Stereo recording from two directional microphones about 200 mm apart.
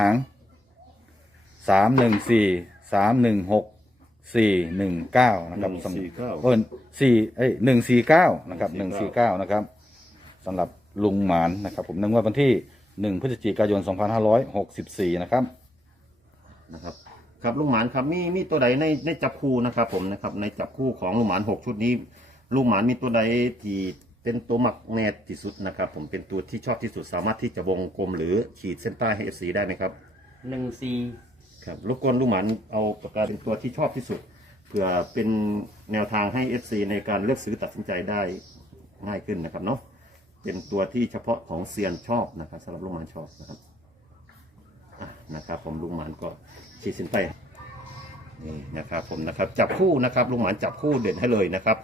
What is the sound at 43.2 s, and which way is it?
Speech, 40° right (ahead or behind).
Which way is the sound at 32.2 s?
65° right (ahead or behind).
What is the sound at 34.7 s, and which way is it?
Speech, 45° right (ahead or behind).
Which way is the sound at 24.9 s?
90° right.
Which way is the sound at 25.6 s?
65° right (ahead or behind).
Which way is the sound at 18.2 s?
80° right.